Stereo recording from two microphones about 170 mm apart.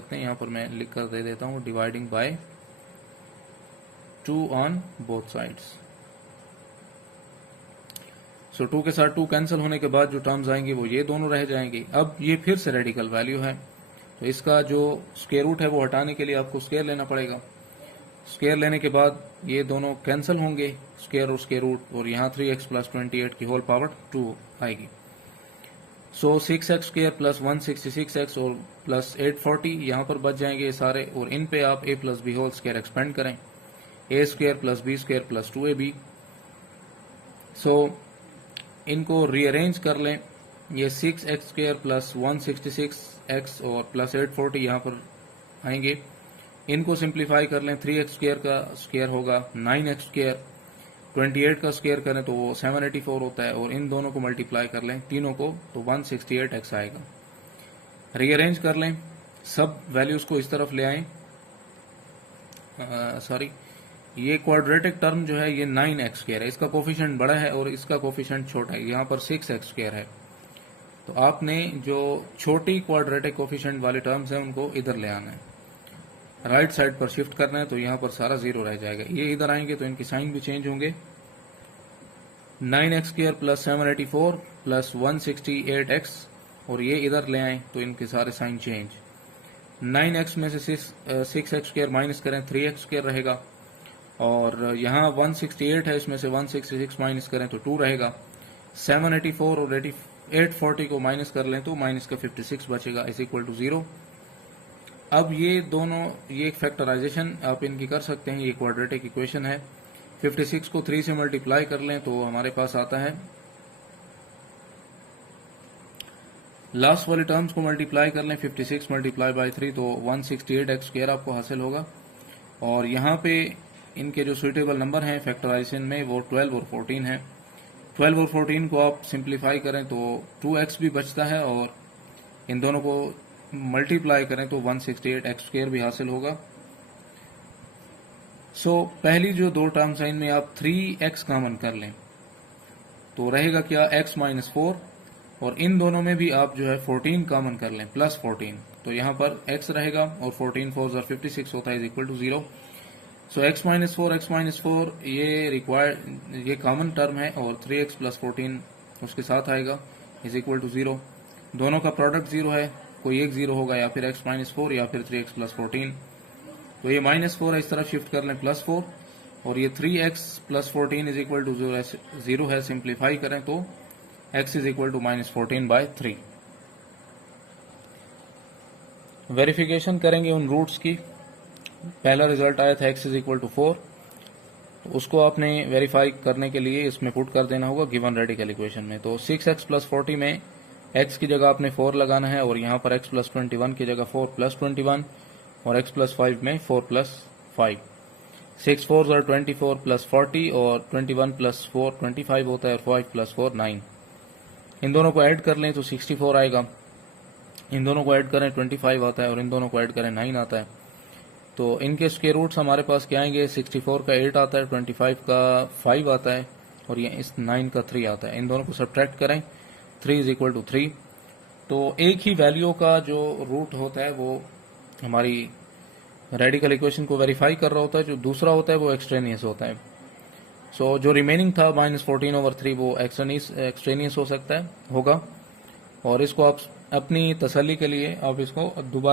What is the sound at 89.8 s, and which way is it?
A man's voice, 65° right (ahead or behind).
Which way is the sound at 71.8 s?
55° right (ahead or behind).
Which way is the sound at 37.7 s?
65° right (ahead or behind).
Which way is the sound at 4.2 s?
60° right (ahead or behind).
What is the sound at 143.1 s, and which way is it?
A man's voice, 60° right (ahead or behind).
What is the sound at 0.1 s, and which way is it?
A man's voice, 65° right (ahead or behind).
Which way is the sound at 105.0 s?
65° right (ahead or behind).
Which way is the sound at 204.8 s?
55° right (ahead or behind).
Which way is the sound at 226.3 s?
55° right (ahead or behind).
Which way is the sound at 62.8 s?
65° right (ahead or behind).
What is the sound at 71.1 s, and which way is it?
A man's voice, 65° right (ahead or behind).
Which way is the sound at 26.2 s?
60° right (ahead or behind).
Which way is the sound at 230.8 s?
55° right (ahead or behind).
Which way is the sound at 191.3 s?
50° right (ahead or behind).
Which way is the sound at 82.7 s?
65° right (ahead or behind).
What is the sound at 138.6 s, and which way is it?
A man's voice, 55° right (ahead or behind).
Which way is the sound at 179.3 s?
35° right (ahead or behind).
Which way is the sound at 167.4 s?
60° right (ahead or behind).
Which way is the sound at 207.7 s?
55° right (ahead or behind).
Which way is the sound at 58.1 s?
65° right (ahead or behind).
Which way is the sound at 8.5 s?
60° right (ahead or behind).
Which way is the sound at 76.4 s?
65° right (ahead or behind).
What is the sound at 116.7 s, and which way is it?
A man's voice, 60° right (ahead or behind).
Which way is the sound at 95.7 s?
65° right (ahead or behind).